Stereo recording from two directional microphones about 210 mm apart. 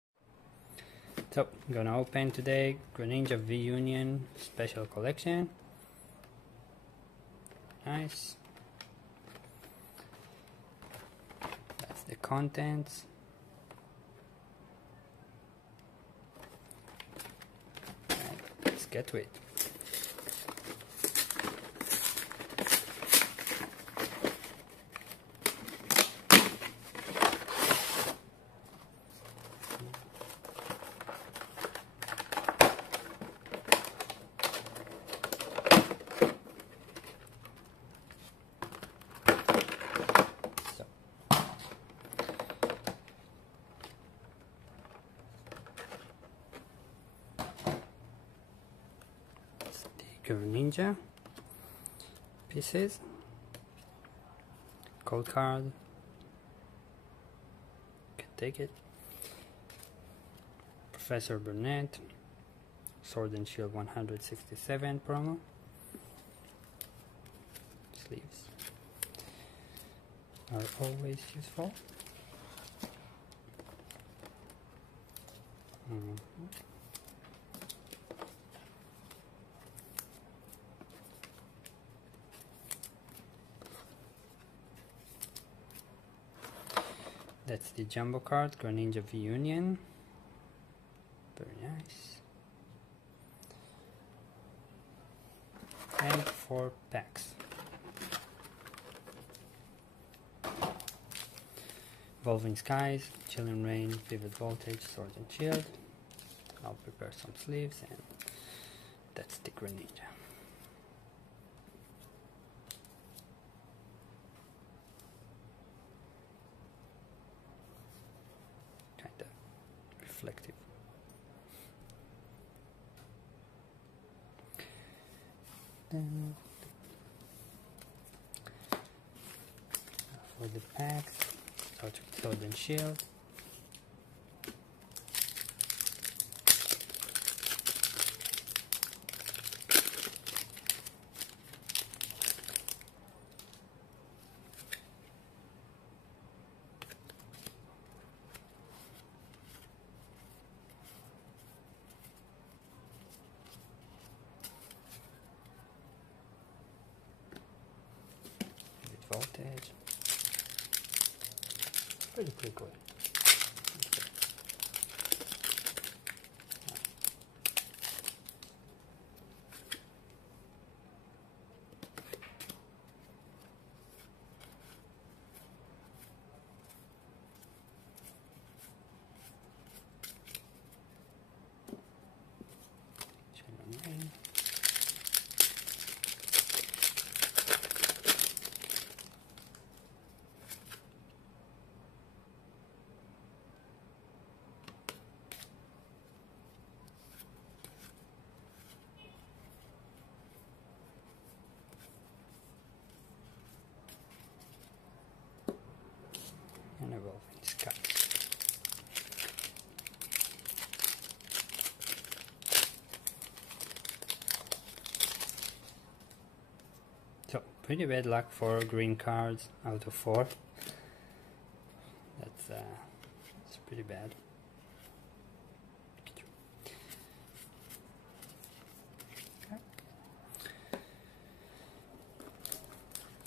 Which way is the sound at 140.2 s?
Centre (ahead or behind).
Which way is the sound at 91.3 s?
Centre (ahead or behind).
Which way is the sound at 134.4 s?
5° right (ahead or behind).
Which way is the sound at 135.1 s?
Centre (ahead or behind).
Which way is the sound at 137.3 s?
Centre (ahead or behind).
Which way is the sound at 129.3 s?
10° right (ahead or behind).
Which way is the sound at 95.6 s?
15° right (ahead or behind).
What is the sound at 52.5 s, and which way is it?
Speech, 20° left (ahead or behind).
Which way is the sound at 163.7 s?
Centre (ahead or behind).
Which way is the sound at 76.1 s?
Centre (ahead or behind).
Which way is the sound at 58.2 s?
5° left (ahead or behind).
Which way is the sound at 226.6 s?
Centre (ahead or behind).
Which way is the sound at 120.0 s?
Centre (ahead or behind).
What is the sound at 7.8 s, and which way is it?
Speech, centre (ahead or behind).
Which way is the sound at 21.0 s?
10° left (ahead or behind).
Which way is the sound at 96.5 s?
Centre (ahead or behind).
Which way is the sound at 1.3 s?
5° right (ahead or behind).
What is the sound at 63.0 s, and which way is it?
Speech, centre (ahead or behind).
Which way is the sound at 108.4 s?
Centre (ahead or behind).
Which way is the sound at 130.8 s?
10° right (ahead or behind).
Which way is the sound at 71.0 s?
5° left (ahead or behind).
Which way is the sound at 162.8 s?
Centre (ahead or behind).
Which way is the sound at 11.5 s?
Centre (ahead or behind).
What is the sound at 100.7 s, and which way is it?
Crushing, centre (ahead or behind).